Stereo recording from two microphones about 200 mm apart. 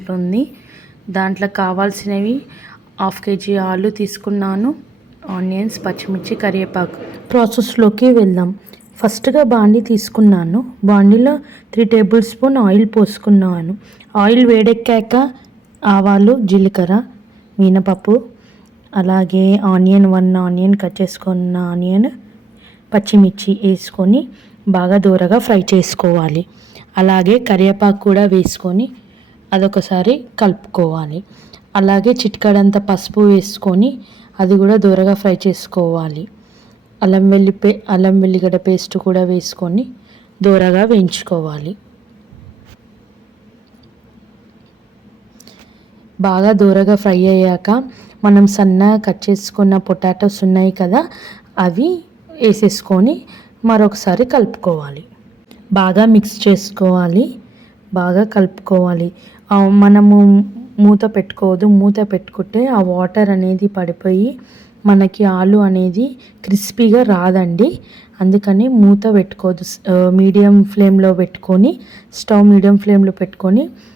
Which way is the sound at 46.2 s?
20° right (ahead or behind).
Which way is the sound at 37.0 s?
25° right (ahead or behind).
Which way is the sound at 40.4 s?
45° right (ahead or behind).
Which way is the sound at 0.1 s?
10° right (ahead or behind).